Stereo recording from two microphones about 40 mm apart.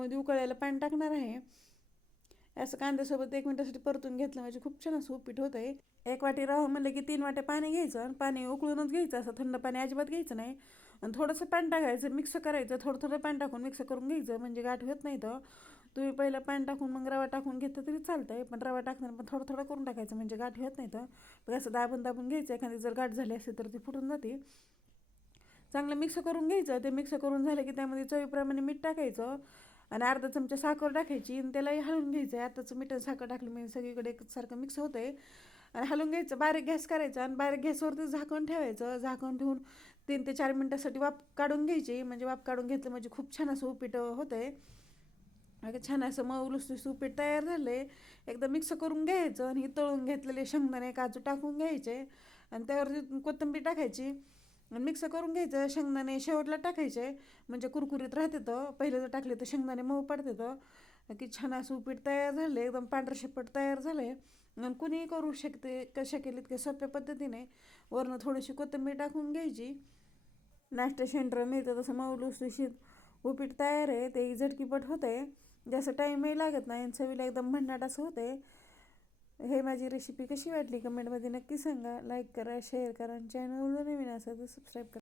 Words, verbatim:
मध्ये उकळायला पाणी टाकणार आहे. असं कांद्यासोबत एक मिनिटासाठी परतून घेतलं म्हणजे खूप छान असं उपीट होतं आहे. एक वाटी रवा म्हणलं की तीन वाट्या पाणी घ्यायचं आणि पाणी उकळूनच घ्यायचं, असं थंड पाणी अजिबात घ्यायचं नाही. आणि थोडंसं पाणी टाकायचं, मिक्स करायचं, थोडं थोडं पाणी टाकून मिक्स करून घ्यायचं म्हणजे गाठ होत नाही. तर तुम्ही पहिलं पाणी टाकून मग रवा टाकून घेतलं तरी चालतं आहे, पण रवा टाकणार पण थोडं थोडं करून टाकायचं म्हणजे गाठ होत नाही. तर बघा असं दाबून दाबून घ्यायचं, एखादी जर गाठ झाली असेल तर ती फुटून जाते. चांगलं मिक्स करून घ्यायचं. ते मिक्स करून झालं की त्यामध्ये चवीप्रमाणे मीठ टाकायचं आणि अर्धा चमचा साखर टाकायची आणि त्यालाही हलवून घ्यायचं. आताचं मीठ आणि साखर टाकलं म्हणजे सगळीकडे एकसारखं मिक्स होतं आहे आणि हलवून घ्यायचं. बारीक गॅस करायचा आणि बारीक गॅसवरती झाकण ठेवायचं. झाकण ठेवून तीन ते चार मिनटासाठी वाफ काढून घ्यायची, म्हणजे वाफ काढून घेतलं म्हणजे खूप छान असं उपीट होतं आहे. छान असं मऊ लुसलुस उपीट तयार झालं आहे. एकदा मिक्स करून घ्यायचं आणि तळून घेतलेले शेंगदाणे काजू टाकून घ्यायचे आणि त्यावरती कोथिंबीर टाकायची मिक्स करून घ्यायचं. शेंगदाणे शेवटला टाकायचे म्हणजे कुरकुरीत राहते. तर पहिले जर टाकले तर शेंगदाणे मऊ पडते. तर की छान असं उपीट तयार झालं आहे, एकदम पांढरं शेपट तयार झालं आहे आणि कुणीही करू शकते. कशा केलीत की सोप्या पद्धतीने वरनं थोडीशी कोथिंबीर टाकून घ्यायची. नाश्ता सेंटर मिळतं तसं मऊ लुसलुशीत उपीट तयार आहे. ते झटकीपट होतं आहे, जास्त टाईमही लागत नाही आणि चवीला एकदम भन्नाट असं होतं आहे. हे माझी रेसिपी कशी वाटली कमेंटमध्ये नक्की सांगा. लाईक करा, शेअर करा आणि चॅनलवर नवीन असेल तर सबस्क्राईब करा.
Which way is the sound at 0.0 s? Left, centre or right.
Left.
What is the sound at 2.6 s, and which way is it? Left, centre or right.
A woman's voice, left.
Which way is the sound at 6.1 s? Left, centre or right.
Left.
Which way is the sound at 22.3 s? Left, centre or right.
Left.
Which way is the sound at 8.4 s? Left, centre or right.
Left.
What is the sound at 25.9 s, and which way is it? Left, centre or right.
A woman's voice, left.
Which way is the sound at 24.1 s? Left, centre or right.
Left.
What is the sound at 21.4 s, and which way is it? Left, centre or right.
Speech, left.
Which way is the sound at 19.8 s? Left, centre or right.
Left.